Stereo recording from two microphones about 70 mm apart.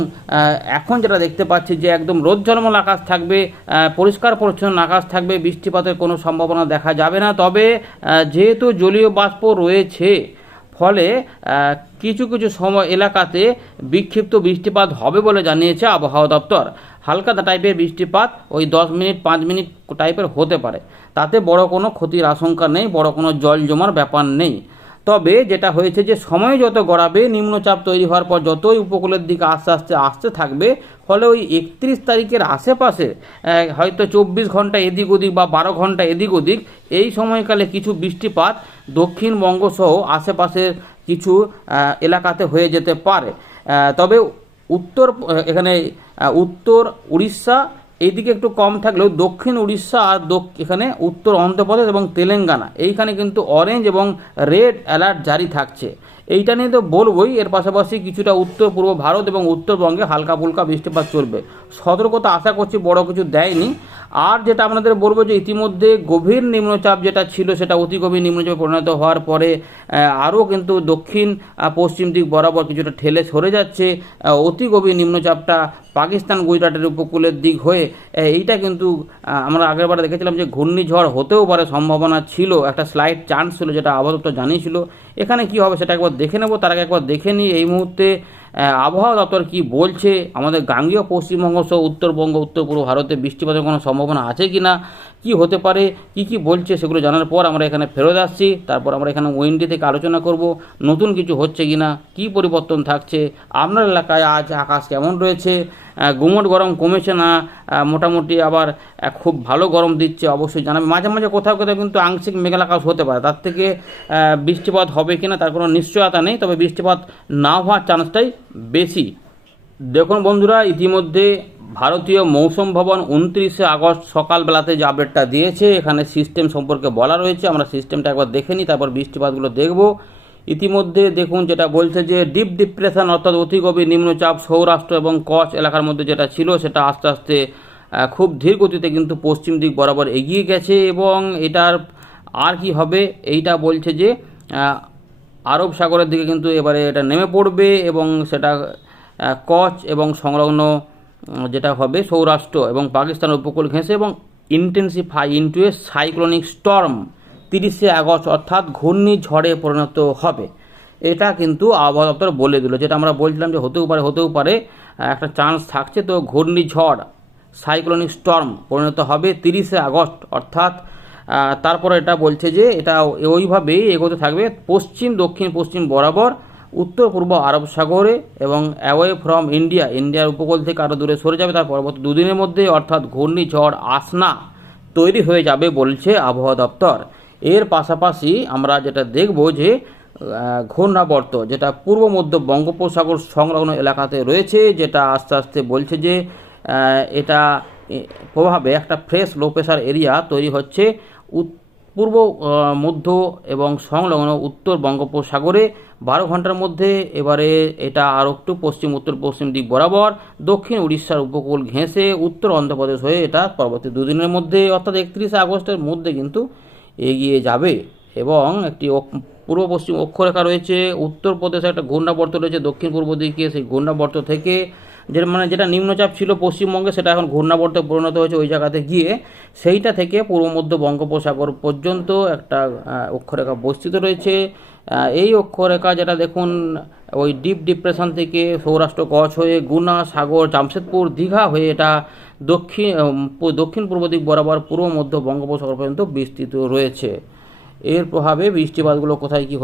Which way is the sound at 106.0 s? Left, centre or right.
Right.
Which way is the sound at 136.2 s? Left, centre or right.
Right.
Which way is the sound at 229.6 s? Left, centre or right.
Right.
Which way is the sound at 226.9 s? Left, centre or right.
Right.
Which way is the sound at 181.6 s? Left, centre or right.
Right.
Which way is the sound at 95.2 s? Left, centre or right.
Right.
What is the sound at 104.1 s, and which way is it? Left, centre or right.
Speech, right.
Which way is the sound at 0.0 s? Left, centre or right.
Right.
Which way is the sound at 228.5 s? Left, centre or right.
Right.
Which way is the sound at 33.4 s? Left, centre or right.
Centre.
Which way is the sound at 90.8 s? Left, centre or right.
Right.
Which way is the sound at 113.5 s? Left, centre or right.
Right.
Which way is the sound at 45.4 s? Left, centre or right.
Right.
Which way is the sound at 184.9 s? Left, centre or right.
Right.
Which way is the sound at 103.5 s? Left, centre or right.
Right.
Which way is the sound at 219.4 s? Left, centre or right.
Centre.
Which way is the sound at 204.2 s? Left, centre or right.
Right.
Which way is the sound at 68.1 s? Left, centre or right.
Right.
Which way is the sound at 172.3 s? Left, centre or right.
Right.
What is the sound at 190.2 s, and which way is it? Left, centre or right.
Speech, right.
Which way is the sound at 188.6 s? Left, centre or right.
Right.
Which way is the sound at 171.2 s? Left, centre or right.
Centre.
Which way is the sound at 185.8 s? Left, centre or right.
Right.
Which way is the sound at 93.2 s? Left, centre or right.
Right.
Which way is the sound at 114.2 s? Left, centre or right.
Right.